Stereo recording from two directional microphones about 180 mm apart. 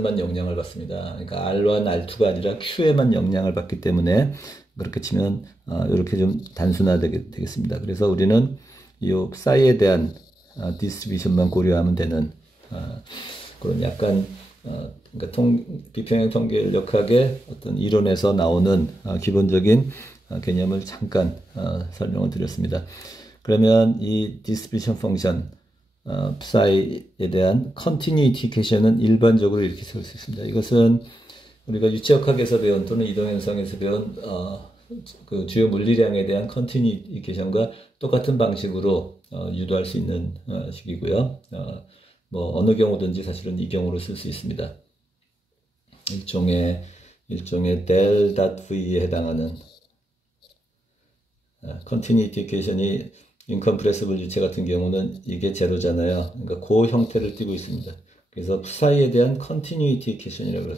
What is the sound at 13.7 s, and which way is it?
Speech, 30° left (ahead or behind).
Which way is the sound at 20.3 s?
20° left (ahead or behind).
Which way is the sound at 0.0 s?
30° left (ahead or behind).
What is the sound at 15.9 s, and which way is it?
Speech, 30° left (ahead or behind).